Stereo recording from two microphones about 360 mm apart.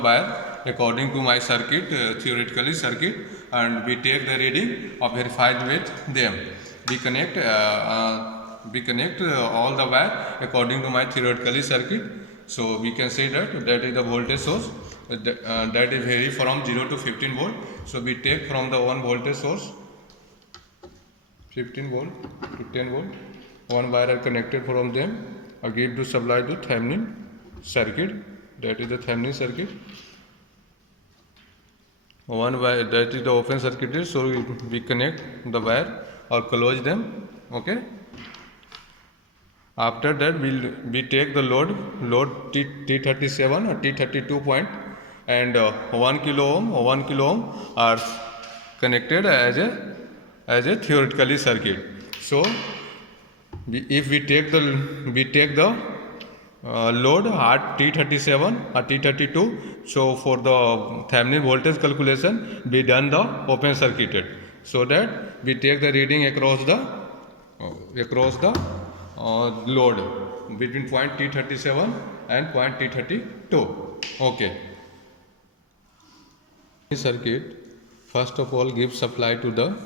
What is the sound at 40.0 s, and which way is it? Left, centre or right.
A man's voice, centre.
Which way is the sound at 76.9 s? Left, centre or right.
Centre.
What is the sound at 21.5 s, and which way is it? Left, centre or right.
A man's voice, left.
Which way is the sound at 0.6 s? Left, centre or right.
Centre.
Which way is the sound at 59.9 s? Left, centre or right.
Centre.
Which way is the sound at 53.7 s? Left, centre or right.
Left.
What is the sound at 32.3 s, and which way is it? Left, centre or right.
A man's voice, centre.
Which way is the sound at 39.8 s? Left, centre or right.
Centre.